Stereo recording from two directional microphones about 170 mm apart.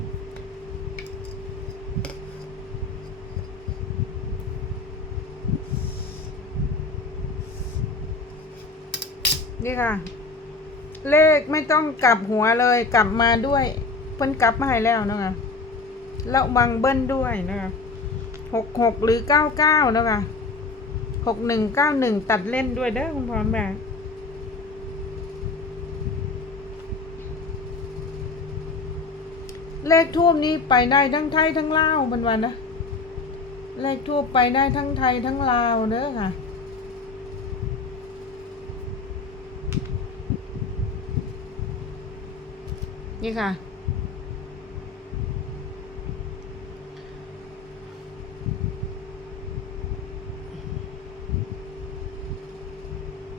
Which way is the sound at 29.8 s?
20° left (ahead or behind).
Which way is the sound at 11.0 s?
15° left (ahead or behind).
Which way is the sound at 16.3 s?
20° left (ahead or behind).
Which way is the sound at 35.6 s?
30° left (ahead or behind).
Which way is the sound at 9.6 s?
10° left (ahead or behind).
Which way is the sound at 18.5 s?
15° left (ahead or behind).